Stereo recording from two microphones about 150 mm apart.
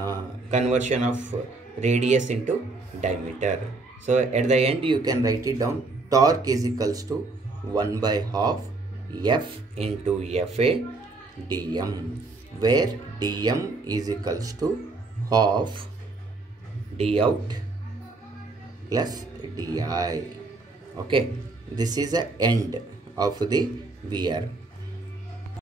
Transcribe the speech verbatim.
uh, conversion of radius into diameter. So at the end you can write it down. Torque is equals to one by half F into F A dm, where dm is equals to half d out plus di. Okay, this is the end of the V R.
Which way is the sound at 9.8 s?
45° right (ahead or behind).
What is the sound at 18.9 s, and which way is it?
Speech, 25° right (ahead or behind).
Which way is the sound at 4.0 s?
50° right (ahead or behind).